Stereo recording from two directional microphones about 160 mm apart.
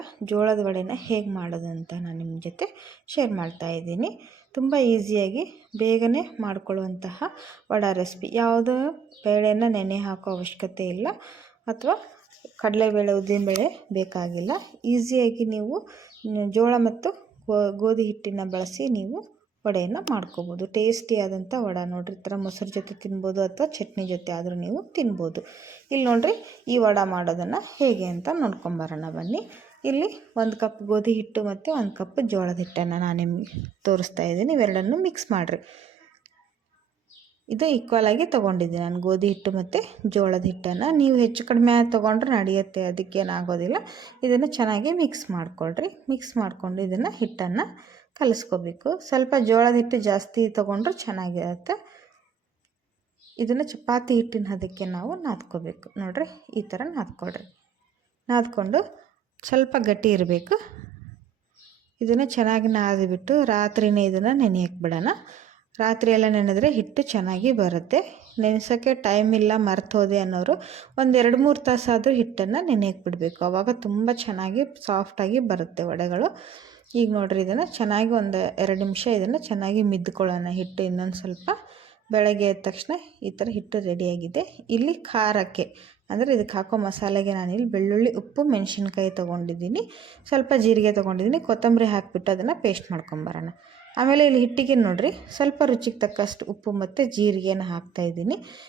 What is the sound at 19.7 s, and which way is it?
A woman's voice, 20° right (ahead or behind).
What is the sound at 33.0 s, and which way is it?
Speech, 60° right (ahead or behind).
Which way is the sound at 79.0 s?
40° right (ahead or behind).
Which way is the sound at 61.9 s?
50° right (ahead or behind).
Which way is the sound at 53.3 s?
20° right (ahead or behind).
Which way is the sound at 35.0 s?
45° right (ahead or behind).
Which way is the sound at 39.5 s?
40° right (ahead or behind).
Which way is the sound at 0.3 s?
15° right (ahead or behind).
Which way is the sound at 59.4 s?
55° right (ahead or behind).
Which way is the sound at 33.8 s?
50° right (ahead or behind).